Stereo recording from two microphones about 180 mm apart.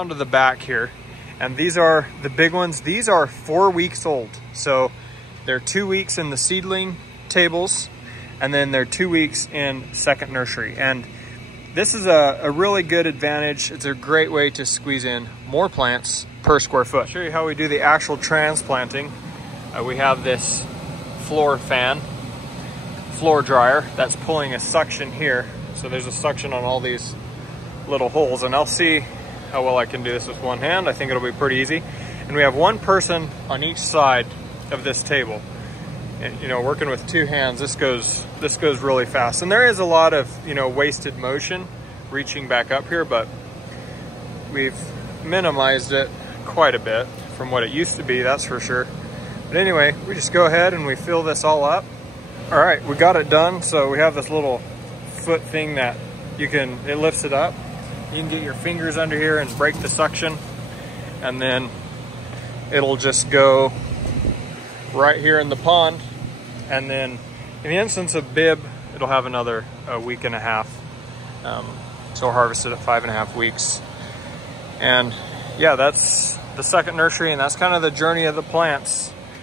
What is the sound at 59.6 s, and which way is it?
Speech, 10° right (ahead or behind).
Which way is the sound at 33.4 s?
25° right (ahead or behind).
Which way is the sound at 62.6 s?
20° right (ahead or behind).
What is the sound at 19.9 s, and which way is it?
Speech, 5° right (ahead or behind).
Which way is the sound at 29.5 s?
Centre (ahead or behind).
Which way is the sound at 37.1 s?
25° right (ahead or behind).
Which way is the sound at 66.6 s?
15° right (ahead or behind).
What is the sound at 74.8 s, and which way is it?
Speech, 20° right (ahead or behind).